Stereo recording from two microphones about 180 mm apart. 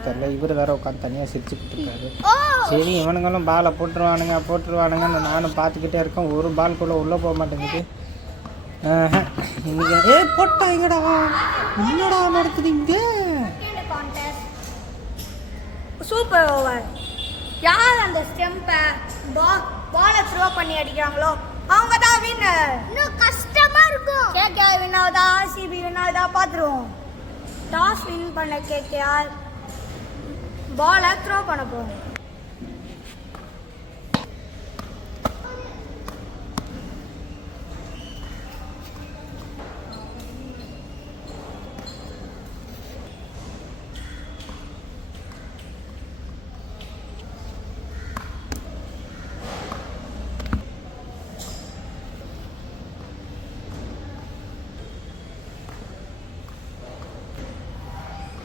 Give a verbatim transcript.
தெரியல. இவர் வேற உட்காந்து தனியாக சிரிச்சுக்கிட்டு இருக்காரு. சரி இவனுங்களும் பாலை போட்டுருவானுங்க போட்டுருவானுங்கன்னு நானும் பார்த்துக்கிட்டே இருக்கேன். ஒரு பால்குள்ளே உள்ளே போக மாட்டேங்குது. இன்னைக்கு ஏ போட்டா எங்கடா என்னடா நடக்குது இங்கே? Super over. யார் அந்த ஸ்டெம்பை பாலை த்ரோ பண்ணி அடிக்கிறாங்களோ அவங்க தான் வின்னர். இன்னும் கஷ்டமா இருக்கும். கேகேஆர் வின் ஆகுதா ஆர்சிபி வின் ஆகுதா பார்த்துருவோம். டாஸ் வின் பண்ண கேகேஆர் பாலை த்ரோ பண்ண போகும்.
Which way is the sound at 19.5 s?
45° right (ahead or behind).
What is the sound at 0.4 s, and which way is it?
Speech, 25° right (ahead or behind).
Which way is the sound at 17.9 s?
10° right (ahead or behind).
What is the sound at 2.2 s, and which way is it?
A woman's voice, centre (ahead or behind).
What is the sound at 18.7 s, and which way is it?
A woman's voice, 60° right (ahead or behind).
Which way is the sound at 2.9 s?
20° right (ahead or behind).